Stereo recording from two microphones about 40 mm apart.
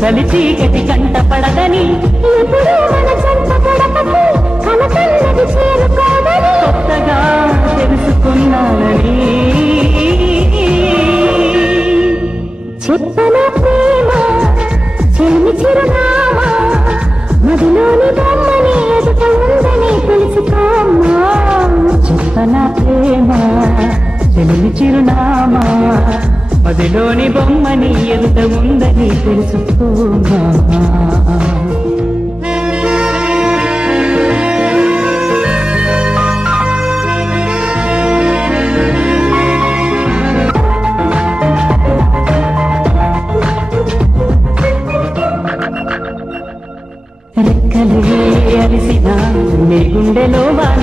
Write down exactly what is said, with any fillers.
చలి చీకటి కంట పడదని ఎప్పుడూ మన జంట గడపకి కలకన్నది చేరుకోదని కొత్తగా తెలుసుకున్నానని చెప్పన ప్రేమ చెలిమి చిరునామా మదిలోని బొమ్మని ఎదుట ఉందని తెలుసుకోమ్మా చెప్పన ప్రేమ చెలిమి చిరునామా మదిలోని బొమ్మని ఎదుట ఉందని తెలుసుకోమ్మా రెక్కలే అలిసిన నీ గుండెలో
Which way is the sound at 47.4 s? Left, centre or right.
Right.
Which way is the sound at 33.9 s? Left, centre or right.
Right.